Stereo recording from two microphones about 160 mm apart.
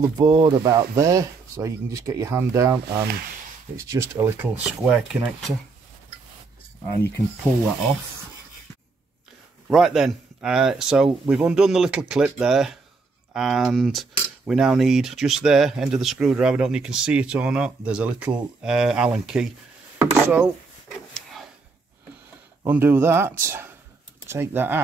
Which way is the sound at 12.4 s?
5° right (ahead or behind).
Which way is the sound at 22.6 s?
10° right (ahead or behind).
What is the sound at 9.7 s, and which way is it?
Speech, 5° right (ahead or behind).